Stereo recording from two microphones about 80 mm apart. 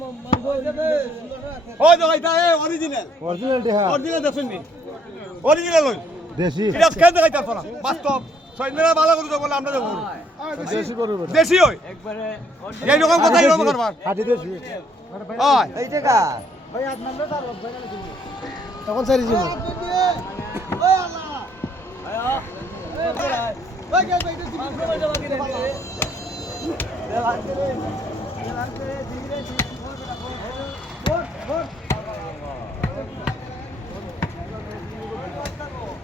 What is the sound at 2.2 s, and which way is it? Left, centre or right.
A man's voice, left.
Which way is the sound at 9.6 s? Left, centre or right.
Centre.